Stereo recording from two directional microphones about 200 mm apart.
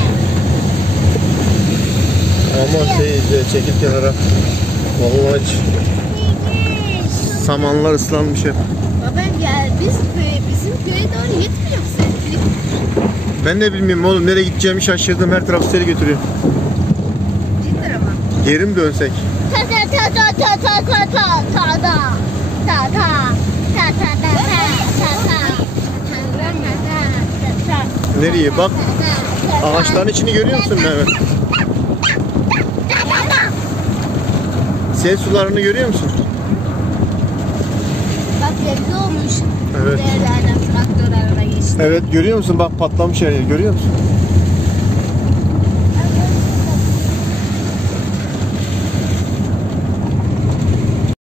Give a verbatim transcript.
Aman teyze çekil kenara. Vallahi hiç. Samanlar ıslanmış hep. Baba gel biz köye, bizim köye doğru yetmiyor mu senin? Ben ne bilmiyorum oğlum, nereye gideceğimi şaşırdım, her taraf seni götürüyor. Cidden ama. Geri mi dönsek? Ta ta ta ta ta ta ta ta ta ta ta ta ta ta ta. Nereye bak? Ağaçların içini görüyor musun Mehmet? Sel sularını görüyor musun? Bak deniz olmuş. Evet. Değerlerden traktörlerine geçti. Evet görüyor musun? Bak patlamış her yer. Görüyor musun?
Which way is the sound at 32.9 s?
20° left (ahead or behind).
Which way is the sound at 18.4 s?
10° left (ahead or behind).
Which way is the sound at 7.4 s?
10° left (ahead or behind).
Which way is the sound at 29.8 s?
5° left (ahead or behind).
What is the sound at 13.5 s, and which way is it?
Speech, 5° left (ahead or behind).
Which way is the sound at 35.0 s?
Centre (ahead or behind).